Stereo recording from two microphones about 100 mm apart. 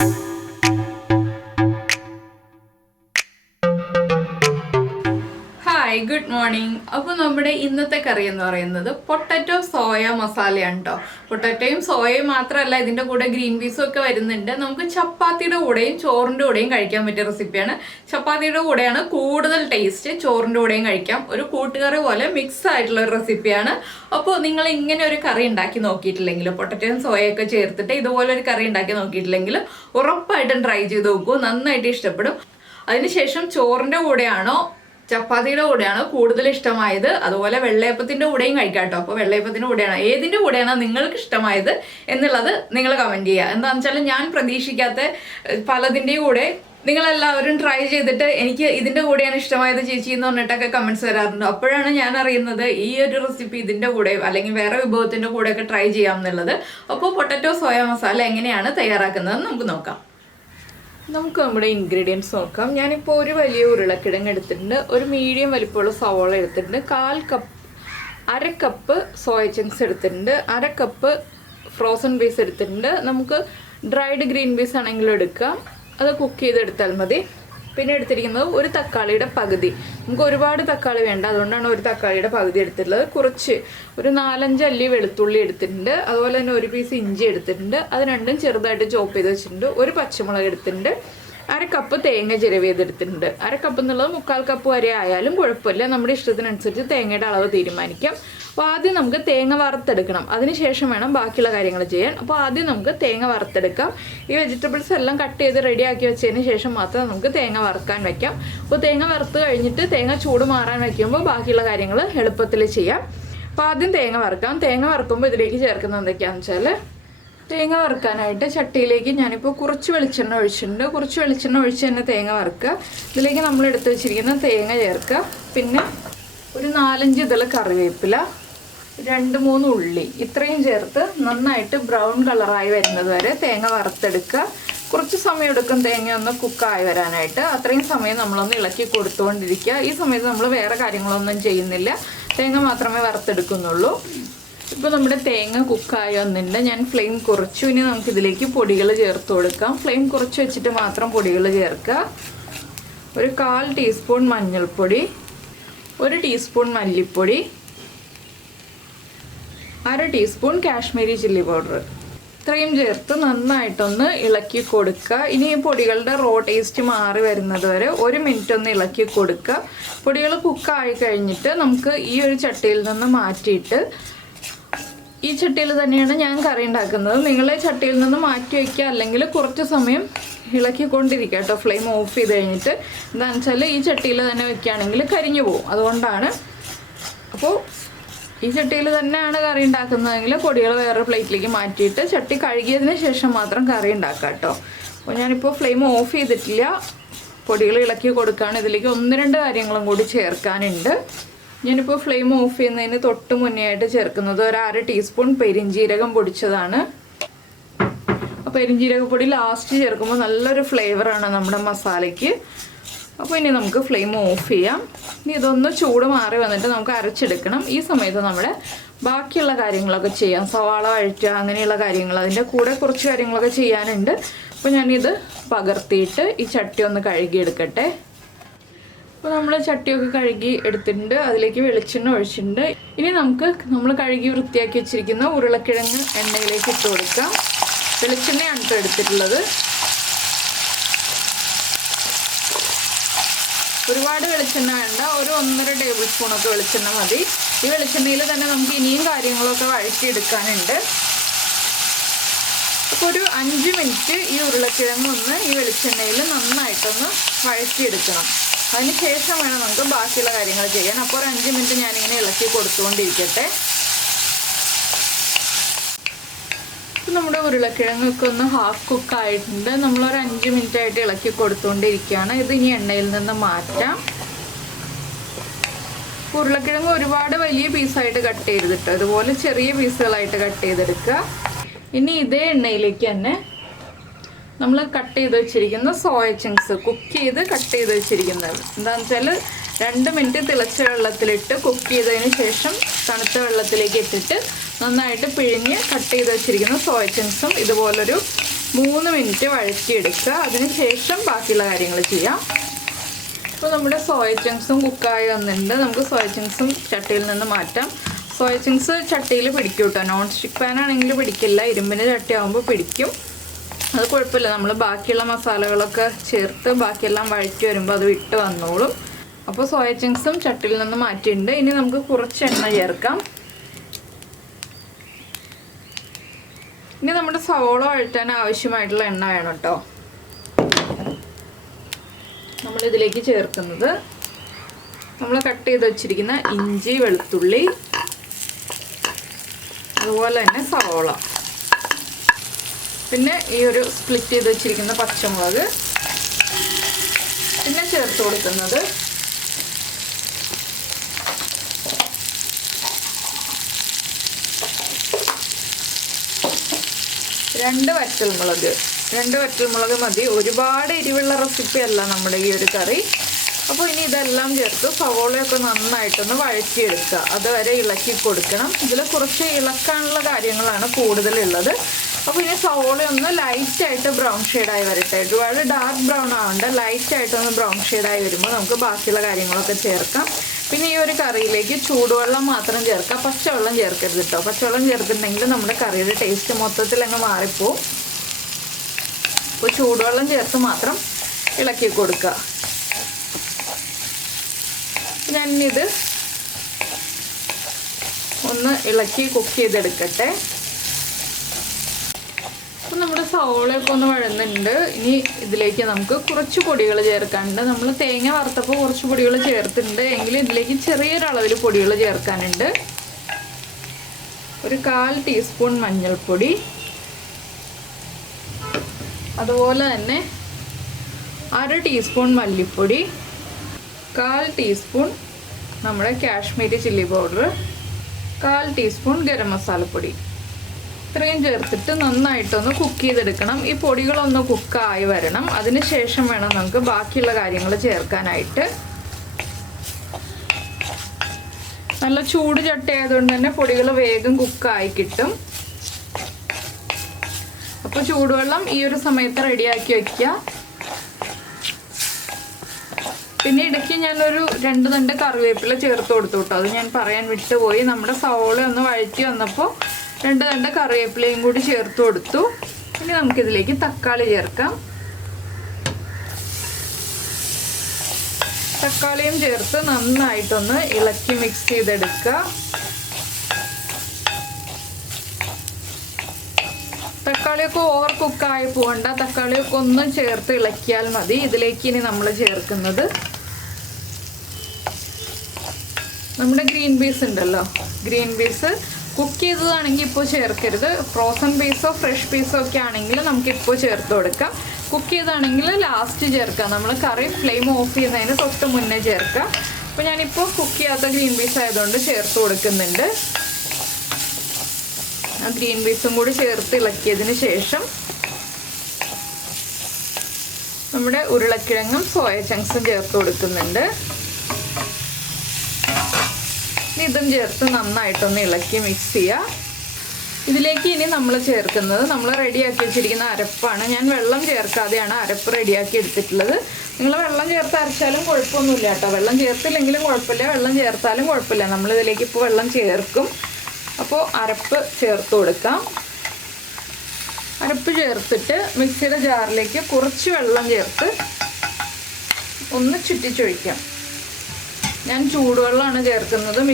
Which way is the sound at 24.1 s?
Centre (ahead or behind).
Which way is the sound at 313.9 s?
45° left (ahead or behind).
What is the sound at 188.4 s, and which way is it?
Speech, 35° left (ahead or behind).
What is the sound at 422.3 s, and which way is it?
Speech, 55° left (ahead or behind).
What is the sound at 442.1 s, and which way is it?
Speech, 70° left (ahead or behind).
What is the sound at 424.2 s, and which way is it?
Speech, 45° left (ahead or behind).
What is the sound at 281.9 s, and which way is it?
A woman's voice, 35° left (ahead or behind).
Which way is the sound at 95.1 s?
45° left (ahead or behind).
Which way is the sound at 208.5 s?
50° left (ahead or behind).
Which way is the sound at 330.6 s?
Centre (ahead or behind).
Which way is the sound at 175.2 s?
40° left (ahead or behind).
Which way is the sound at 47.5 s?
Centre (ahead or behind).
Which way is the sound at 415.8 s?
60° left (ahead or behind).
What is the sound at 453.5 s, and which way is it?
Speech, 35° left (ahead or behind).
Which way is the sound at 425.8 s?
50° left (ahead or behind).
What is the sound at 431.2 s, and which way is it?
Speech, 40° left (ahead or behind).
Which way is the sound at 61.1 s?
35° left (ahead or behind).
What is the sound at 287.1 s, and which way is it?
Frying, 25° left (ahead or behind).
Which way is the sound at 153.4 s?
30° left (ahead or behind).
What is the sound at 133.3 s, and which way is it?
Speech, 30° left (ahead or behind).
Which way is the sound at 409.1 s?
70° left (ahead or behind).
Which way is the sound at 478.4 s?
50° left (ahead or behind).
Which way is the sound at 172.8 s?
50° left (ahead or behind).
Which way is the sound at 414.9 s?
40° left (ahead or behind).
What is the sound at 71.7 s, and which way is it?
A woman's voice, 40° left (ahead or behind).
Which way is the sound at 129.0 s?
35° left (ahead or behind).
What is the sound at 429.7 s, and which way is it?
Speech, 50° left (ahead or behind).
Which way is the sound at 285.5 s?
35° left (ahead or behind).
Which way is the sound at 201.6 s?
45° left (ahead or behind).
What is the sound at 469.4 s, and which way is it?
Sanding, 60° left (ahead or behind).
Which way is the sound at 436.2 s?
55° left (ahead or behind).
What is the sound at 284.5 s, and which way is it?
A woman's voice, 60° left (ahead or behind).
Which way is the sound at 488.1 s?
30° left (ahead or behind).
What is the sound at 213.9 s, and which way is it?
Speech, 30° left (ahead or behind).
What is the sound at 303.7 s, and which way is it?
Speech, 40° left (ahead or behind).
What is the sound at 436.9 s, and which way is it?
Speech, 35° left (ahead or behind).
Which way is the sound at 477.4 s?
35° left (ahead or behind).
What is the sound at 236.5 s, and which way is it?
Frying, centre (ahead or behind).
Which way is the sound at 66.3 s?
45° left (ahead or behind).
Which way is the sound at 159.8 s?
40° left (ahead or behind).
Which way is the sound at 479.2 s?
40° left (ahead or behind).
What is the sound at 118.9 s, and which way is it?
Speech, 40° left (ahead or behind).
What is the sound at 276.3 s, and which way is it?
Speech, 40° left (ahead or behind).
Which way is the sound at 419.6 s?
35° left (ahead or behind).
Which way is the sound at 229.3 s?
40° left (ahead or behind).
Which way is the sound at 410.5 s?
45° left (ahead or behind).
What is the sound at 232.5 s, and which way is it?
Speech, 50° left (ahead or behind).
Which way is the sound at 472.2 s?
45° left (ahead or behind).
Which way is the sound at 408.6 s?
55° left (ahead or behind).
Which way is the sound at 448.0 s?
35° left (ahead or behind).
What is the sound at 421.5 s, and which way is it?
Speech, 40° left (ahead or behind).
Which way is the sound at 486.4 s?
45° left (ahead or behind).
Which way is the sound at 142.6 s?
40° left (ahead or behind).